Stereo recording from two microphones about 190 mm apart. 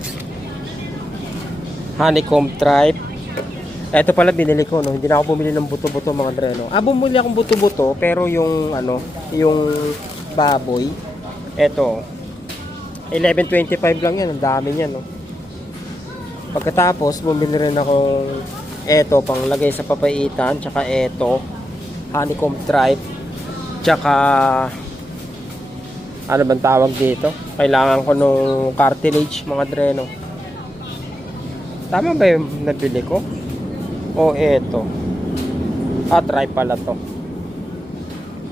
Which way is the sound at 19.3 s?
5° left (ahead or behind).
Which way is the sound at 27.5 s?
Centre (ahead or behind).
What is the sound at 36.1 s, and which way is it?
Speech, 5° left (ahead or behind).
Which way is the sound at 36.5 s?
15° right (ahead or behind).